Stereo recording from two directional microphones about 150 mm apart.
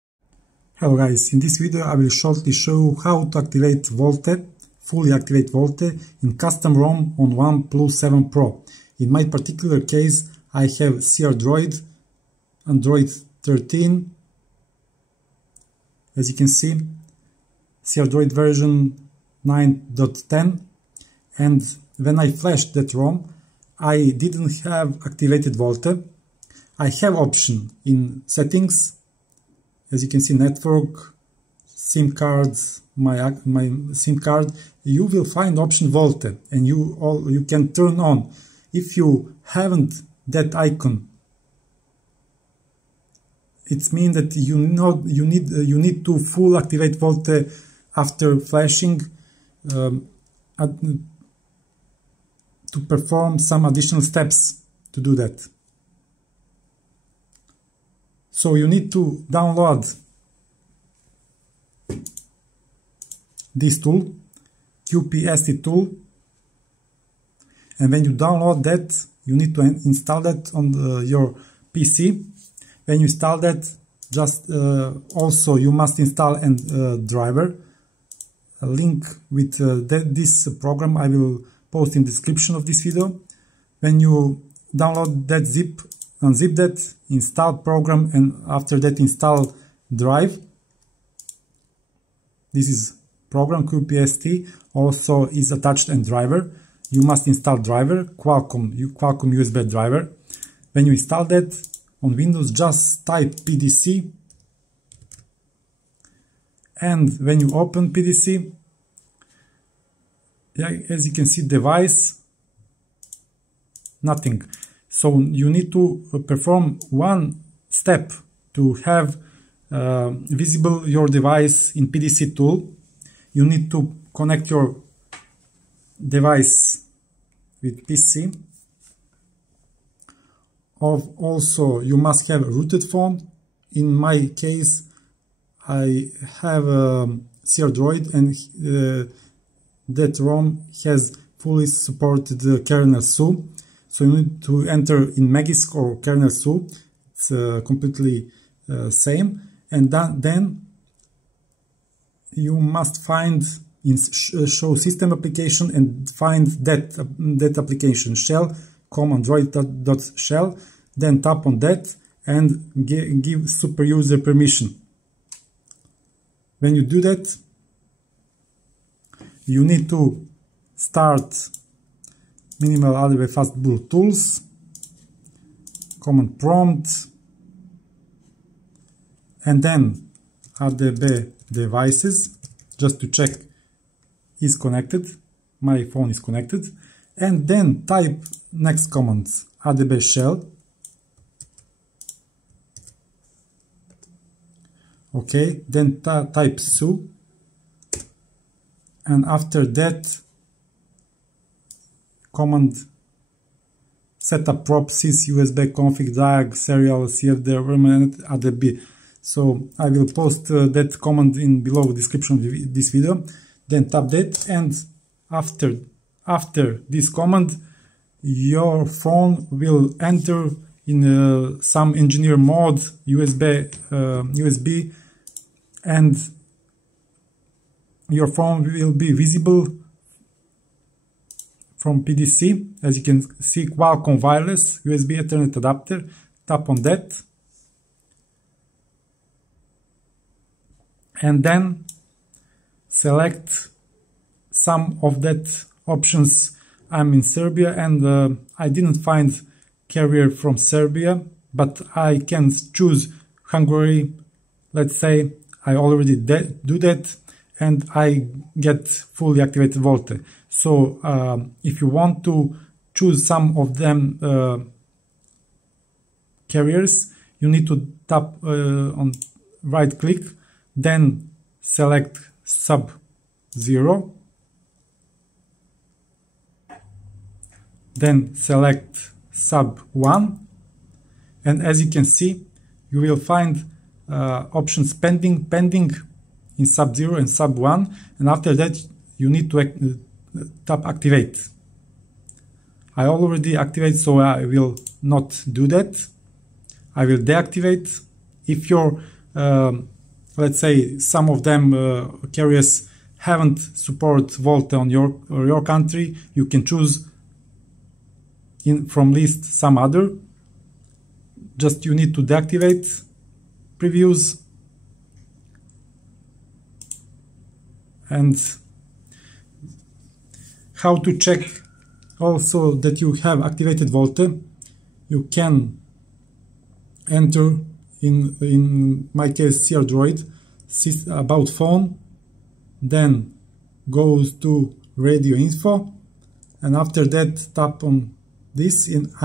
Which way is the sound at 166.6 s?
25° right (ahead or behind).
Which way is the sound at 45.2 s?
20° right (ahead or behind).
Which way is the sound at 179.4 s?
25° right (ahead or behind).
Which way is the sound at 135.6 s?
25° right (ahead or behind).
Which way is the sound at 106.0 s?
20° right (ahead or behind).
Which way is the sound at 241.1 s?
10° right (ahead or behind).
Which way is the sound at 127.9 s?
15° right (ahead or behind).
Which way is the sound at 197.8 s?
40° right (ahead or behind).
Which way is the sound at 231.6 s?
15° right (ahead or behind).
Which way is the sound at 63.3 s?
25° right (ahead or behind).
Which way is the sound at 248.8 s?
10° right (ahead or behind).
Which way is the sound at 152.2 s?
25° right (ahead or behind).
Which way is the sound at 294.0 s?
5° right (ahead or behind).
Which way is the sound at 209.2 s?
25° right (ahead or behind).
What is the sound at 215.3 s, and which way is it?
Speech, 5° right (ahead or behind).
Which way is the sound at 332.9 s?
30° right (ahead or behind).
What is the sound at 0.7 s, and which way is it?
Speech, 15° right (ahead or behind).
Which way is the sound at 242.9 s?
10° right (ahead or behind).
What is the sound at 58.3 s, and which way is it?
Speech, 30° right (ahead or behind).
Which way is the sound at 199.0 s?
25° right (ahead or behind).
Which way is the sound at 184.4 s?
20° right (ahead or behind).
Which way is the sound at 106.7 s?
15° right (ahead or behind).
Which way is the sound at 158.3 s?
20° right (ahead or behind).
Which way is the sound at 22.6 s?
20° right (ahead or behind).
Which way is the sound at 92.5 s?
25° right (ahead or behind).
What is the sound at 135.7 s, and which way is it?
Speech, 25° right (ahead or behind).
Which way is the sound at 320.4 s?
5° right (ahead or behind).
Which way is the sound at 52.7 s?
25° right (ahead or behind).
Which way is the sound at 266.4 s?
10° right (ahead or behind).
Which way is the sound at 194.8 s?
25° right (ahead or behind).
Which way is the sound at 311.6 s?
5° right (ahead or behind).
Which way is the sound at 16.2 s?
20° right (ahead or behind).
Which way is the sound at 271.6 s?
10° right (ahead or behind).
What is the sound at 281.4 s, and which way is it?
Speech, 5° right (ahead or behind).